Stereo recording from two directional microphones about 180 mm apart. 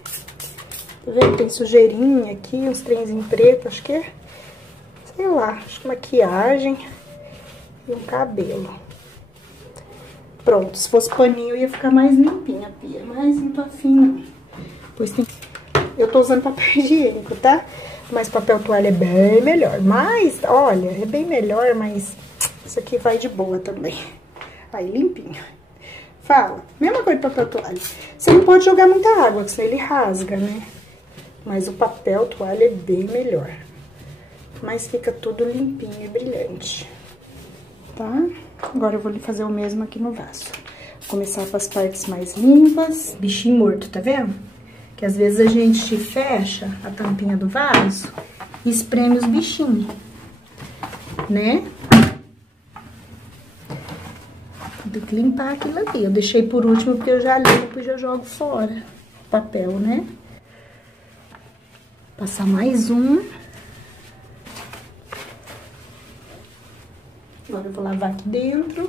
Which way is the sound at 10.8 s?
25° left (ahead or behind).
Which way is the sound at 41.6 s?
15° left (ahead or behind).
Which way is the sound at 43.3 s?
5° left (ahead or behind).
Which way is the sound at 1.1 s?
20° left (ahead or behind).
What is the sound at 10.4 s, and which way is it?
A woman's voice, 15° left (ahead or behind).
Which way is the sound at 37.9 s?
10° left (ahead or behind).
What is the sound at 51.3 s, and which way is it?
Speech, 20° left (ahead or behind).